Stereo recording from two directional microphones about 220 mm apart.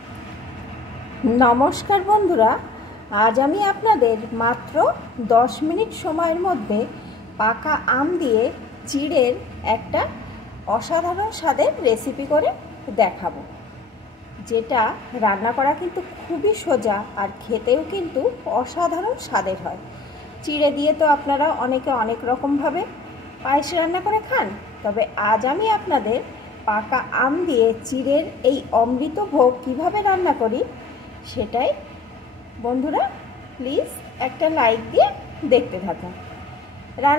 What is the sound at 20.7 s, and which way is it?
A woman's voice, 20° left (ahead or behind).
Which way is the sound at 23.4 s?
20° left (ahead or behind).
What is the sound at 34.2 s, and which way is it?
A woman's voice, 20° left (ahead or behind).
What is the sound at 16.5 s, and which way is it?
A woman's voice, 15° left (ahead or behind).